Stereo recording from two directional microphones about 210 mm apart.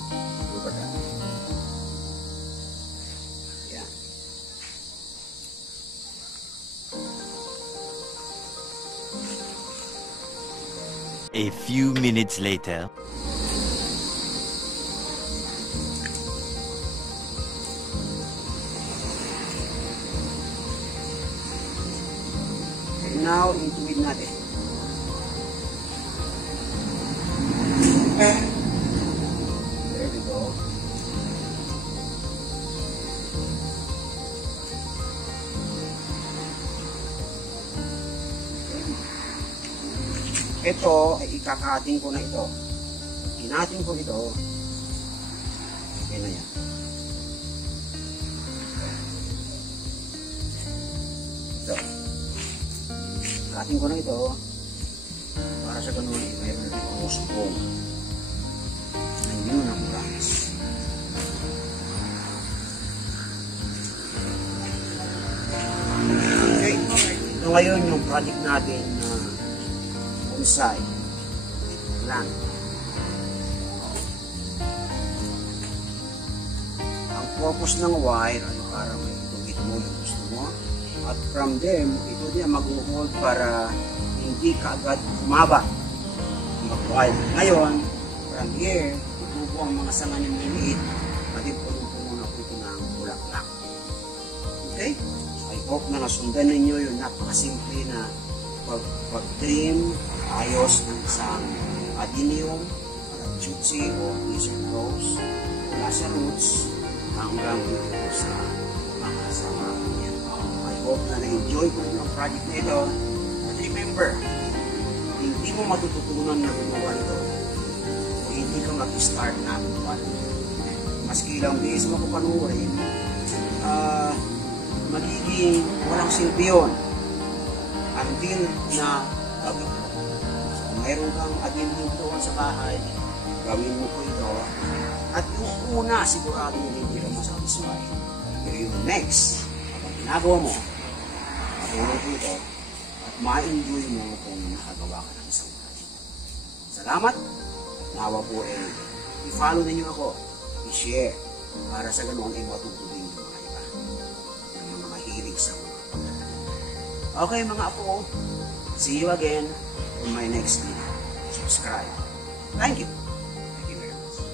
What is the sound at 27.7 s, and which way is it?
Vehicle, 50° right (ahead or behind).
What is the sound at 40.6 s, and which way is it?
Speech, centre (ahead or behind).